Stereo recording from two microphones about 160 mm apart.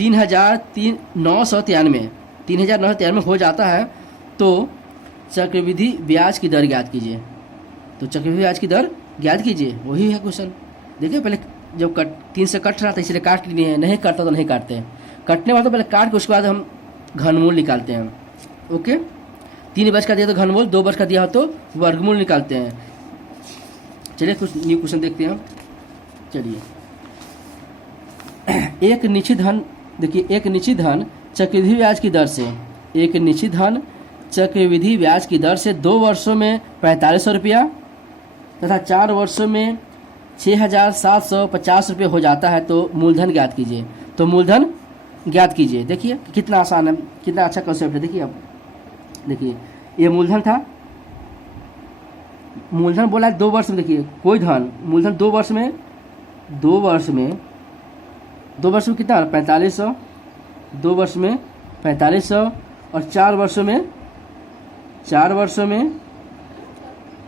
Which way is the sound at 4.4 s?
50° right (ahead or behind).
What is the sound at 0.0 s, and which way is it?
Speech, 60° right (ahead or behind).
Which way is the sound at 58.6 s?
20° right (ahead or behind).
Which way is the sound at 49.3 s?
15° right (ahead or behind).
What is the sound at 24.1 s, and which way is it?
Speech, 55° right (ahead or behind).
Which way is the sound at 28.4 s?
40° right (ahead or behind).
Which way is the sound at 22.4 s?
55° right (ahead or behind).